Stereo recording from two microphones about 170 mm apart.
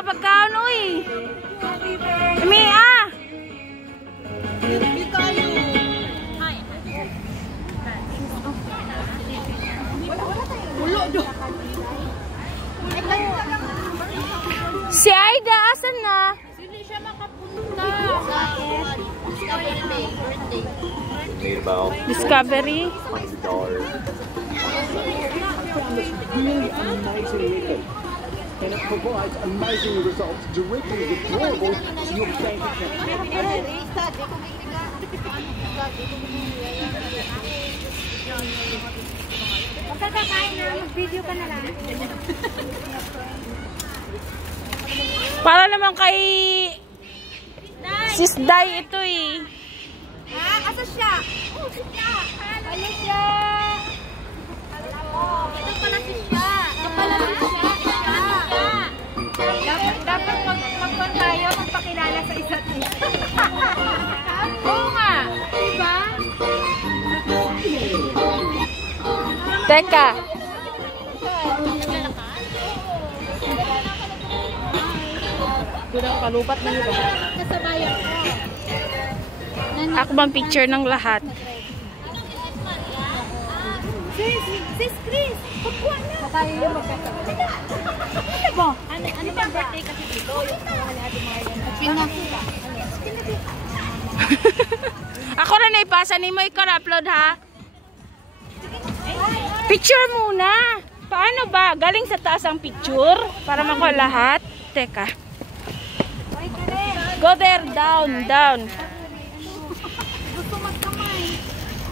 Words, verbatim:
Pagkaon uy. Mia. Si Aida asan na? Hindi siya makapunta. Discovery birthday. Discovery. And it provides amazing results directly withdrawable to your bank account. Magkakakain na, mag-video ka na lang. Para naman kay Sis Day ito eh. Ha? Asa siya? Oh, siya. Ano siya? Ito pala si siya. Ito pala si siya. Dapat, dapat mag-magpon tayo, magpakilala sa isa't isa. Oo nga. Diba? Teka. Doon palupat na ito. Kasabayan ko. Ako bang picture ng lahat? Sis, sis Chris, pagkuha na. Tayo yung magkakaroon. Ano ba? Ano, ano ba birthday kasi dito? Yung pangalan natin mga yan. Pinakita. Ako na naipasa ni mo, ikaw na-upload ha? Picture muna. Paano ba? Galing sa taas ang picture? Para makuha lahat? Teka. Go there, down, down.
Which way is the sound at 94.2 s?
15° right (ahead or behind).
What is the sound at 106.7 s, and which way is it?
Speech, 10° right (ahead or behind).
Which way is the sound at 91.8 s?
25° left (ahead or behind).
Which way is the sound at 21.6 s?
35° right (ahead or behind).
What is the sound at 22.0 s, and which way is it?
Speech, 15° right (ahead or behind).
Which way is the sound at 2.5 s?
10° left (ahead or behind).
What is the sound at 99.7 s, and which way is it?
Speech, 10° left (ahead or behind).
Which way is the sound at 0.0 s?
5° left (ahead or behind).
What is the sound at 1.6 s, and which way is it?
Music, 55° right (ahead or behind).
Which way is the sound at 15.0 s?
15° left (ahead or behind).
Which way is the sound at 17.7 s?
10° left (ahead or behind).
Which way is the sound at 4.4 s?
50° right (ahead or behind).